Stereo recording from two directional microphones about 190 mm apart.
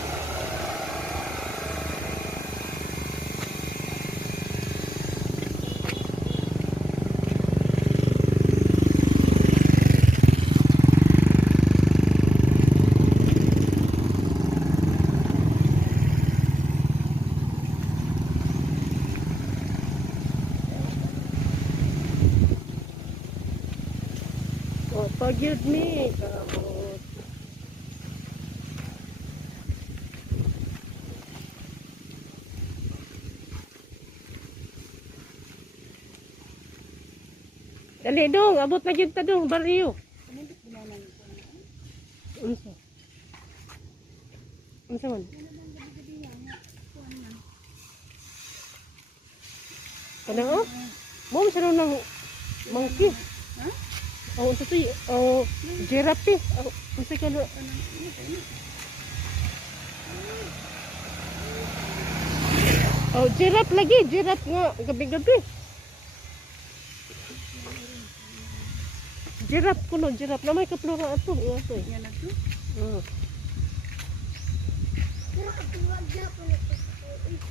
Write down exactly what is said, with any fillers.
Pagyud mi kabot. Dali dong, abot na gyud ta dong baryo. Unsa? Unsa man? Kana oh? Mo sa nang monkey. Ha? Oh, ito to, oh, giraffe. Oh, kasi ka na. Oh, giraffe lagi, giraffe nga, gabi-gabi. Giraffe ko no, giraffe. Na may kaplura ato, iya to. Yan ato? Oo.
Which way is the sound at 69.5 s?
10° left (ahead or behind).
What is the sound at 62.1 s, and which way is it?
Vehicle, 20° right (ahead or behind).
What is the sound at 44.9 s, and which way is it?
Speech, 15° left (ahead or behind).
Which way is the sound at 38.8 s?
10° left (ahead or behind).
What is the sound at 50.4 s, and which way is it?
Speech, 15° left (ahead or behind).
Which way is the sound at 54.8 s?
15° left (ahead or behind).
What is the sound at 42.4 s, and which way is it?
Speech, 15° left (ahead or behind).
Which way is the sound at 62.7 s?
45° right (ahead or behind).